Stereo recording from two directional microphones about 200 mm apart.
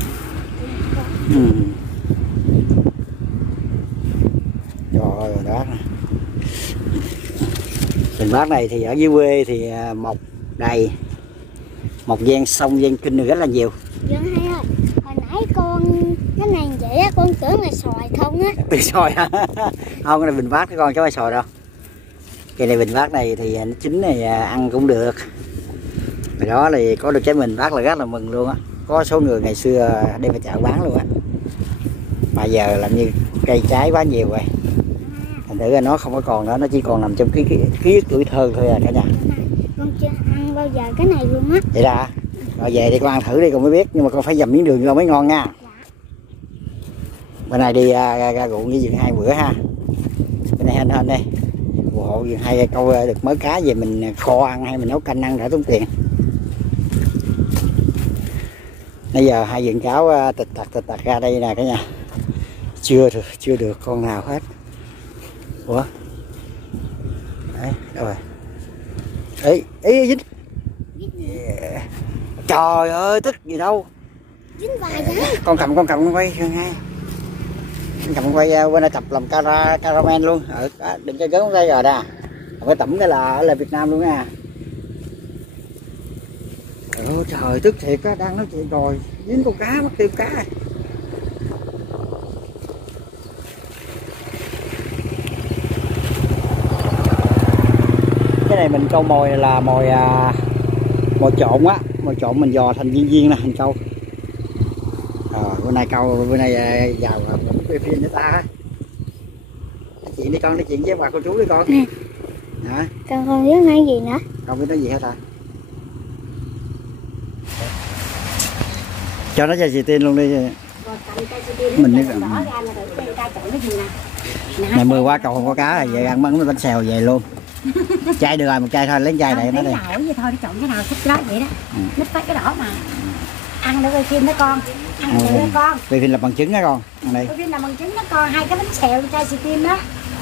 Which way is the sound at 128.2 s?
20° left (ahead or behind).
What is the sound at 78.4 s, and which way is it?
Speech, 20° right (ahead or behind).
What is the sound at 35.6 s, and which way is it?
Speech, 10° left (ahead or behind).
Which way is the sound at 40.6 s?
50° left (ahead or behind).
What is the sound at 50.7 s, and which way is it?
Speech, 15° left (ahead or behind).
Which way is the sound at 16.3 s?
30° left (ahead or behind).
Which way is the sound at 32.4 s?
10° left (ahead or behind).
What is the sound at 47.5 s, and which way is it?
Speech, 15° left (ahead or behind).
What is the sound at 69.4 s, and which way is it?
Speech, 15° left (ahead or behind).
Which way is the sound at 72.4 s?
10° left (ahead or behind).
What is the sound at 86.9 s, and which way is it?
Speech, 50° right (ahead or behind).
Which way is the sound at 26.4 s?
Centre (ahead or behind).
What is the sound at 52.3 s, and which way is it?
Speech, 15° left (ahead or behind).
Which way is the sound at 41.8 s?
20° left (ahead or behind).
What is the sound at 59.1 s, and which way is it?
Speech, 15° left (ahead or behind).